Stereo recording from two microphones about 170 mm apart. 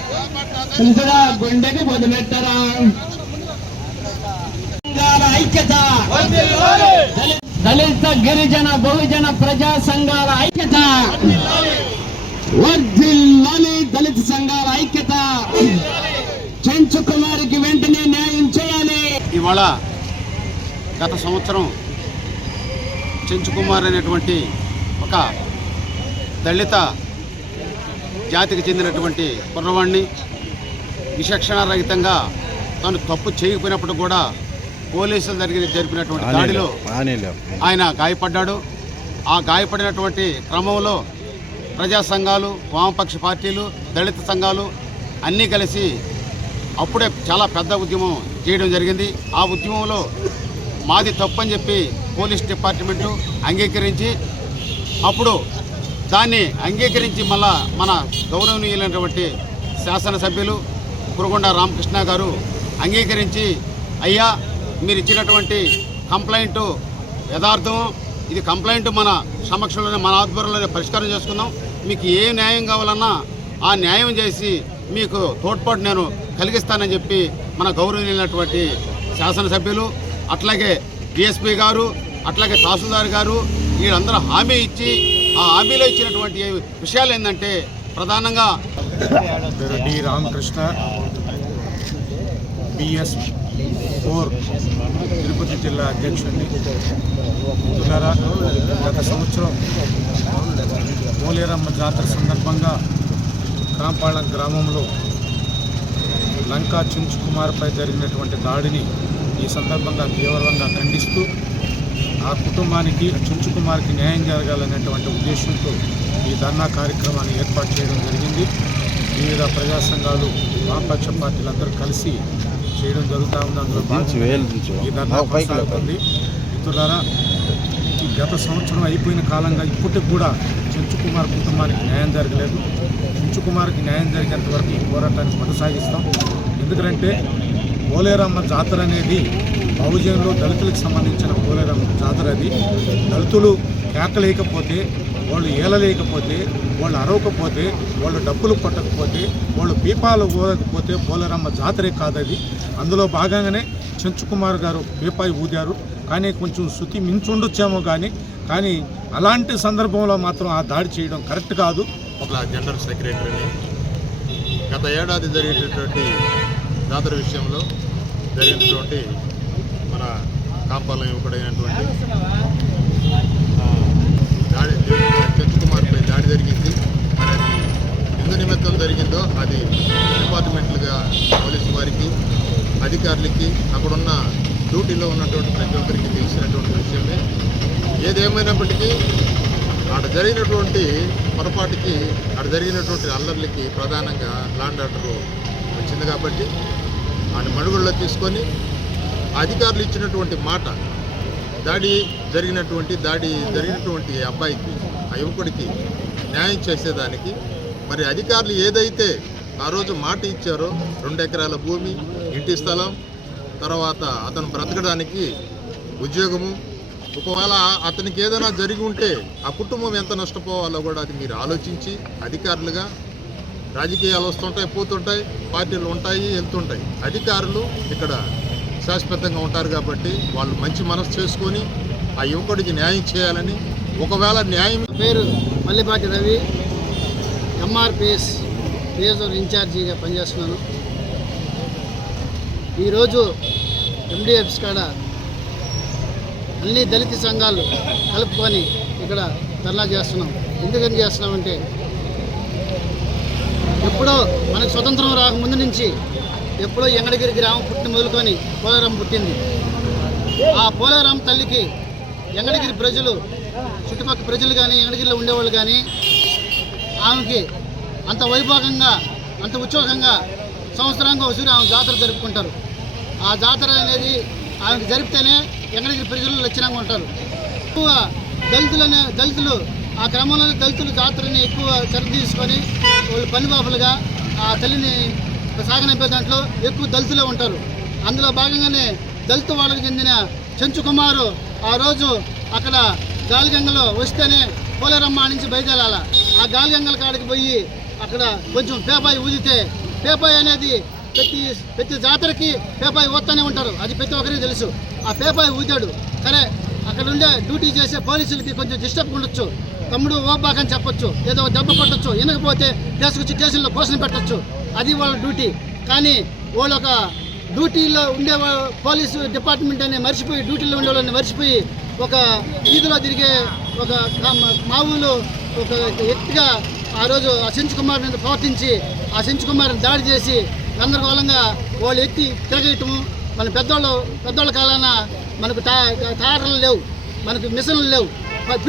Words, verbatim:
ఇంతగా గుండెకి పొదిమెట్టరా ఐక్యత, దళిత గిరిజన బహుజన ప్రజా సంఘాల ఐక్యత, వర్ధిల్లాలి దళిత సంఘాల ఐక్యత. చెంచు కుమారికి వెంటనే న్యాయం చేయాలి. ఇవాళ గత సంవత్సరం చెంచు కుమార్ అనేటువంటి ఒక దళిత జాతికి చెందినటువంటి కుర్రవాణ్ణి విచక్షణారహితంగా తాను తప్పు చేయకపోయినప్పుడు కూడా పోలీసుల దగ్గర జరిపినటువంటి దాడిలో ఆయన గాయపడ్డాడు. ఆ గాయపడినటువంటి క్రమంలో ప్రజా సంఘాలు, వామపక్ష పార్టీలు, దళిత సంఘాలు అన్నీ కలిసి అప్పుడే చాలా పెద్ద ఉద్యమం చేయడం జరిగింది. ఆ ఉద్యమంలో మాది తప్పని చెప్పి పోలీస్ డిపార్ట్మెంటు అంగీకరించి అప్పుడు దాన్ని అంగీకరించి మళ్ళా మన గౌరవనీయులైనటువంటి శాసనసభ్యులు కురుగొండ రామకృష్ణ గారు అంగీకరించి, అయ్యా మీరు ఇచ్చినటువంటి కంప్లైంటు యథార్థం, ఇది కంప్లైంట్ మన సమక్షంలోనే మన ఆధ్వర్యంలోనే పరిష్కారం చేసుకుందాం, మీకు ఏ న్యాయం కావాలన్నా ఆ న్యాయం చేసి మీకు తోడ్పాటు నేను కలిగిస్తానని చెప్పి మన గౌరవనీయులైనటువంటి శాసనసభ్యులు అట్లాగే డిఎస్పీ గారు అట్లాగే తహసీల్దార్ గారు వీళ్ళందరూ హామీ ఇచ్చి ఆ హామీలో ఇచ్చినటువంటి విషయాలు ఏంటంటే ప్రధానంగా D Ramakrishna BS four Tirupati జిల్లా అధ్యక్షుడిని. మిత్రులారా, గత సంవత్సరం పోలేరమ్మ జాతర సందర్భంగా రాంపాళ గ్రామంలో లంకా చెంచు కుమార్పై జరిగినటువంటి దాడిని ఈ సందర్భంగా తీవ్రంగా ఖండిస్తూ ఆ కుటుంబానికి చెంచు కుమార్కి న్యాయం జరగాలనేటువంటి ఉద్దేశంతో ఈ ధర్నా కార్యక్రమాన్ని ఏర్పాటు చేయడం జరిగింది. వివిధ ప్రజా సంఘాలు, వామపక్ష పార్టీలందరూ కలిసి చేయడం జరుగుతూ ఉంది. అందులో భాగంగా ఈ ధర్నా కొనసాగుతుంది. మిత్రులారా, ఈ గత సంవత్సరం అయిపోయిన కాలంగా ఇప్పటికి కూడా చెంచు కుమార్ కుటుంబానికి న్యాయం జరగలేదు. చెంచు కుమార్కి న్యాయం జరిగేంత వరకు ఈ పోరాటాన్ని కొనసాగిస్తాం. ఎందుకంటే పోలేరమ్మ జాతర అనేది బహుజనులు, దళితులకు సంబంధించిన పోలేరమ్మ జాతర. అది దళితులు కేకలేకపోతే, వాళ్ళు ఏలలేకపోతే, వాళ్ళు అరవకపోతే, వాళ్ళు డబ్బులు కొట్టకపోతే, వాళ్ళు పీపాలు ఊదకపోతే పోలేరమ్మ జాతరే కాదది. అందులో భాగంగానే చెంచు కుమార్ గారు పీపాయి ఊదారు. కానీ కొంచెం శృతి మించుండొచ్చేమో కానీ కానీ అలాంటి సందర్భంలో మాత్రం ఆ దాడి చేయడం కరెక్ట్ కాదు. ఒక జనరల్ సెక్రటరీని గత ఏడాది జరిగినటువంటి జాతర విషయంలో జరిగినటువంటి మన కాంపాల యువకుడైనటువంటి దాడి చంచు కుమార్పై దాడి జరిగింది. మరి అది ఎందు నిమిత్తం జరిగిందో అది డిపార్ట్మెంట్లుగా పోలీసు వారికి, అధికారులకి, అక్కడున్న డ్యూటీలో ఉన్నటువంటి ప్రతి ఒక్కరికి తెలిసినటువంటి విషయమే. ఏదేమైనప్పటికీ అక్కడ జరిగినటువంటి పొరపాటుకి, అక్కడ జరిగినటువంటి అల్లర్లకి ప్రధానంగా లాండ్ ఆర్డర్ వచ్చింది కాబట్టి ఆయన మడుగుల్లో తీసుకొని అధికారులు ఇచ్చినటువంటి మాట, దాడి జరిగినటువంటి దాడి జరిగినటువంటి అబ్బాయికి, ఆ యువకుడికి న్యాయం చేసేదానికి మరి అధికారులు ఏదైతే ఆ రోజు మాట ఇచ్చారో, రెండు ఎకరాల భూమి, ఇంటి స్థలం, తర్వాత అతను బ్రతకడానికి ఉద్యోగము, ఒకవేళ అతనికి ఏదైనా జరిగి ఉంటే ఆ కుటుంబం ఎంత నష్టపోవాలో కూడా అది మీరు ఆలోచించి అధికారులుగా, రాజకీయాలు వస్తుంటాయి, పోతుంటాయి, పార్టీలు ఉంటాయి, వెళ్తుంటాయి, అధికారులు ఇక్కడ శాశ్వతంగా ఉంటారు కాబట్టి వాళ్ళు మంచి మనసు చేసుకొని ఆ యువకుడికి న్యాయం చేయాలని, ఒకవేళ న్యాయం. పేరు మల్లిపాటి రవి, ఎంఆర్పిఎస్ పిఎస్ఓ ఇన్ఛార్జిగా పనిచేస్తున్నాను. ఈరోజు ఎండిఎఫ్స్ కాడ అన్ని దళిత సంఘాలు కలుపుకొని ఇక్కడ ధర్నా చేస్తున్నాం. ఎందుకని చేస్తున్నామంటే ఎప్పుడో మనకు స్వతంత్రం రాకముందు నుంచి ఎప్పుడో ఎంగడగిరి గ్రామం పుట్టిన మొదలుకొని పోలేరమ్మ పుట్టింది. ఆ పోలేరమ్మ తల్లికి ఎంగడగిరి ప్రజలు, చుట్టుపక్కల ప్రజలు కానీ, ఎంగడగిరిలో ఉండేవాళ్ళు కానీ ఆమెకి అంత వైభోగంగా, అంత ఉత్సాహంగా సంవత్సరంగా వచ్చి ఆమె జాతర జరుపుకుంటారు. ఆ జాతర అనేది ఆమెకు జరిపితేనే ఎంగడగిరి ప్రజలు లక్షణంగా ఉంటారు. ఎక్కువ దళితులనే దళితులు ఆ క్రమంలోనే దళితులు జాతరని ఎక్కువ చర్య తీసుకొని వాళ్ళు పనిబాపులుగా ఆ తల్లిని సాగనంపే దాంట్లో ఎక్కువ దళితులే ఉంటారు. అందులో భాగంగానే దళిత వాళ్ళకు చెందిన చెంచు కుమారు ఆ రోజు అక్కడ గాలిగంగలో వస్తేనే పోలేరమ్మ నుంచి బయలుదేరాల. ఆ గాలిగంగల కాడికి పోయి అక్కడ కొంచెం పేపాయి ఊదితే, పేపాయి అనేది ప్రతి ప్రతి జాతరకి పేపాయి ఊస్తూనే ఉంటారు, అది ప్రతి ఒక్కరికి తెలుసు. ఆ పేపాయి ఊదాడు. సరే, అక్కడ ఉండే డ్యూటీ చేసే పోలీసులకి కొంచెం డిస్టర్బ్ ఉండొచ్చు, తమ్ముడు ఓబాకని చెప్పొచ్చు, ఏదో దెబ్బ కొట్టచ్చు, వినకపోతే తీసుకొచ్చి స్టేషన్లో పోషణ పెట్టచ్చు, అది వాళ్ళ డ్యూటీ. కానీ వాళ్ళు ఒక డ్యూటీలో ఉండే పోలీసు డిపార్ట్మెంట్ అని మర్చిపోయి, డ్యూటీలో ఉండే వాళ్ళని మర్చిపోయి ఒక వీధిలో తిరిగే ఒక మామూలు ఒక వ్యక్తిగా ఆ రోజు ఆ చెంచు కుమార్ మీద ప్రవర్తించి ఆ చెంచు కుమార్ని దాడి చేసి గందరగోళంగా వాళ్ళు ఎత్తి తిరగేయటము. మన పెద్దోళ్ళు పెద్దోళ్ళ కాలాన మనకు టా టైర్లు లేవు, మనకు మిషన్లు లేవు,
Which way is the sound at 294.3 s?
35° left (ahead or behind).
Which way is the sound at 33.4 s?
Centre (ahead or behind).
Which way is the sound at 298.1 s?
5° left (ahead or behind).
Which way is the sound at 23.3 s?
5° left (ahead or behind).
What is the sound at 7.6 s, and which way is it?
A man's voice, 5° left (ahead or behind).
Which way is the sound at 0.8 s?
25° left (ahead or behind).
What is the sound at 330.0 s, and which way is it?
Speech, 40° left (ahead or behind).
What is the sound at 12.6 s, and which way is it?
A man's voice, 30° left (ahead or behind).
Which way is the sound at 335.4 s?
5° left (ahead or behind).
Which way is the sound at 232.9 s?
40° left (ahead or behind).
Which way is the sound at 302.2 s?
35° left (ahead or behind).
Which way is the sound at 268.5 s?
35° left (ahead or behind).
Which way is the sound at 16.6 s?
25° left (ahead or behind).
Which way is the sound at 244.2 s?
5° left (ahead or behind).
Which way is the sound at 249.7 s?
5° left (ahead or behind).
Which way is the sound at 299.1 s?
35° left (ahead or behind).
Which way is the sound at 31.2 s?
5° left (ahead or behind).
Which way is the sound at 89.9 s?
Centre (ahead or behind).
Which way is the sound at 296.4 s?
10° left (ahead or behind).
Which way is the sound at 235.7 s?
5° left (ahead or behind).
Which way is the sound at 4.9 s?
50° left (ahead or behind).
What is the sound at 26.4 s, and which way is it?
Speech, 5° left (ahead or behind).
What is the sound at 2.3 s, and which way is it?
A man's voice, 40° left (ahead or behind).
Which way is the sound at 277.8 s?
40° left (ahead or behind).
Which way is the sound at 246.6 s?
35° left (ahead or behind).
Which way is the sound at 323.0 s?
35° left (ahead or behind).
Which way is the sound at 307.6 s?
40° left (ahead or behind).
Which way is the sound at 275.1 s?
40° left (ahead or behind).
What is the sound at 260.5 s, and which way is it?
Speech, 35° left (ahead or behind).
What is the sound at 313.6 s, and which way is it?
A man's voice, 35° left (ahead or behind).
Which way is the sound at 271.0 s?
40° left (ahead or behind).